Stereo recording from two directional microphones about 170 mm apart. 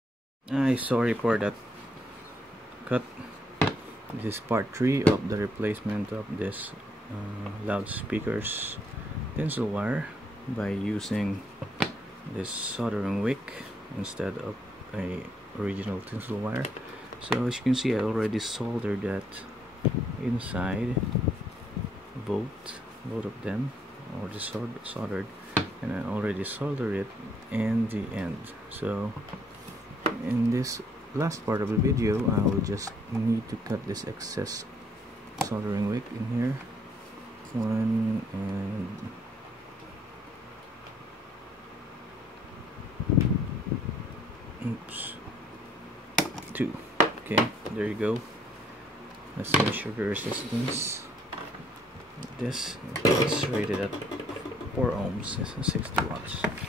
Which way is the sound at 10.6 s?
5° left (ahead or behind).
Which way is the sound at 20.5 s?
5° right (ahead or behind).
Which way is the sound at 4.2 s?
15° right (ahead or behind).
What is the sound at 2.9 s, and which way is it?
Speech, 10° right (ahead or behind).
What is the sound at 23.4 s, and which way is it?
Speech, 5° right (ahead or behind).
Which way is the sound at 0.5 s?
5° right (ahead or behind).